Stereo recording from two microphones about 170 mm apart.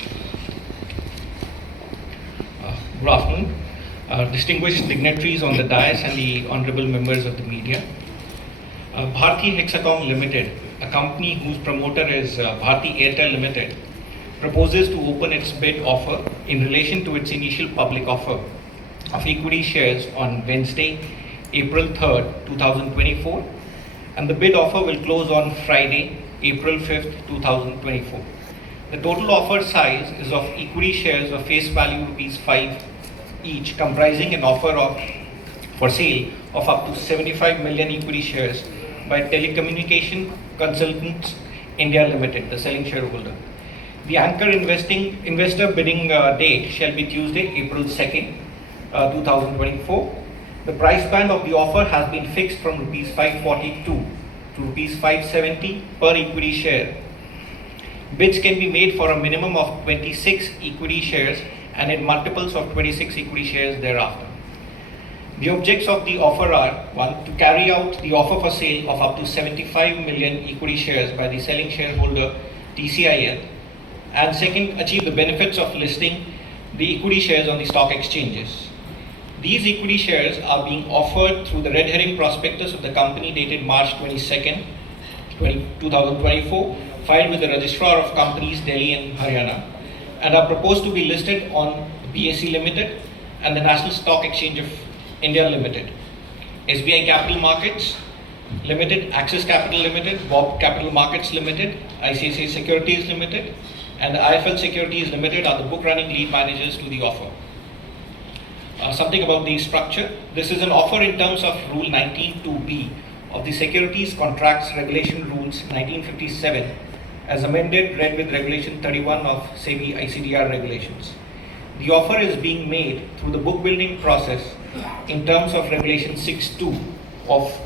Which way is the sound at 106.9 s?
70° left (ahead or behind).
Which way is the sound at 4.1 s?
55° left (ahead or behind).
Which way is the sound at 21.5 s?
50° left (ahead or behind).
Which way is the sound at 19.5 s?
50° left (ahead or behind).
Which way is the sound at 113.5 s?
70° left (ahead or behind).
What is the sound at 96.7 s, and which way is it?
A man's voice, 75° left (ahead or behind).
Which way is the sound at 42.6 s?
50° left (ahead or behind).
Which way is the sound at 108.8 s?
75° left (ahead or behind).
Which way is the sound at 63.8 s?
50° left (ahead or behind).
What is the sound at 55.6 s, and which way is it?
A man's voice, 50° left (ahead or behind).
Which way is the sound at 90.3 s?
75° left (ahead or behind).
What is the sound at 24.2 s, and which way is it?
A man's voice, 50° left (ahead or behind).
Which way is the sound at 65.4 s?
50° left (ahead or behind).